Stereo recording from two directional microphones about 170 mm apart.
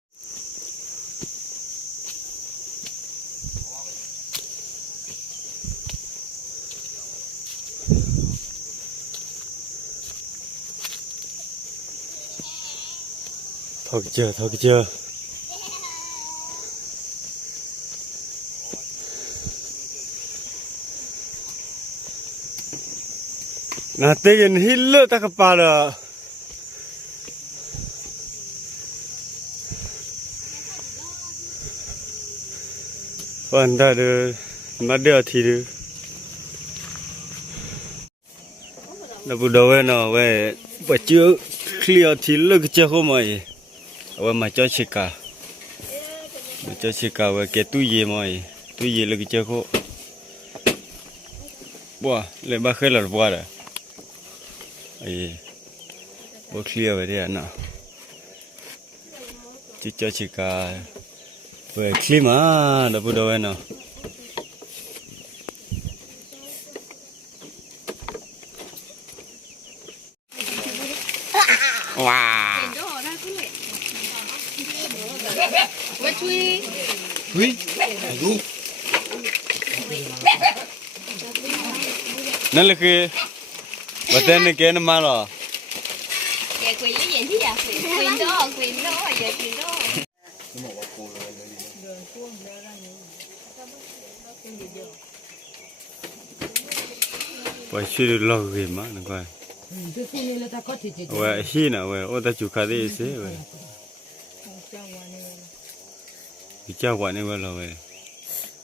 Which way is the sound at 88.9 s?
10° right (ahead or behind).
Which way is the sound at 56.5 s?
20° right (ahead or behind).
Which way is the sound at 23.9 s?
15° right (ahead or behind).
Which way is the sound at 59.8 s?
15° right (ahead or behind).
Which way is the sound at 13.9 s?
25° right (ahead or behind).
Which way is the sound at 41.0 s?
30° right (ahead or behind).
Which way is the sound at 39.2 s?
15° right (ahead or behind).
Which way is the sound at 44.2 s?
Centre (ahead or behind).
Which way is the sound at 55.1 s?
10° right (ahead or behind).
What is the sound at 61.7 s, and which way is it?
Speech, 55° right (ahead or behind).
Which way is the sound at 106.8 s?
5° right (ahead or behind).